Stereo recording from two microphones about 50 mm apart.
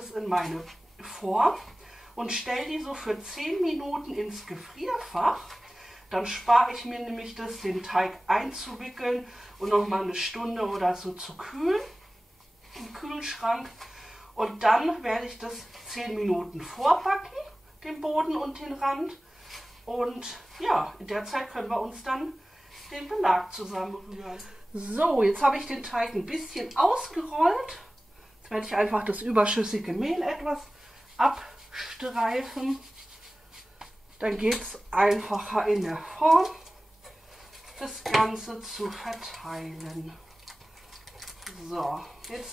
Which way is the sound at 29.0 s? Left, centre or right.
Right.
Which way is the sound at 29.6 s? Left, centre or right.
Centre.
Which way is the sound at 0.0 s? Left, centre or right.
Centre.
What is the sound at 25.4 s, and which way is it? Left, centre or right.
A woman's voice, centre.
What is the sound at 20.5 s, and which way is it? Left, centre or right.
A woman's voice, centre.